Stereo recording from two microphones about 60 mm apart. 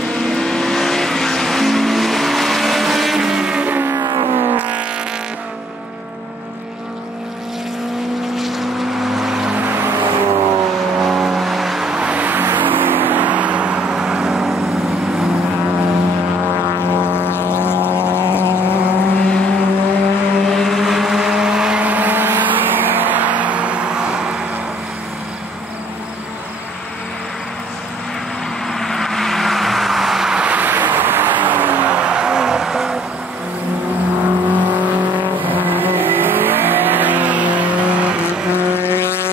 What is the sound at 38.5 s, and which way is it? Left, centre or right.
Vehicle, left.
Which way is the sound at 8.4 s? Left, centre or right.
Centre.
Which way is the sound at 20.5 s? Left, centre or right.
Centre.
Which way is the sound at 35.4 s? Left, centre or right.
Right.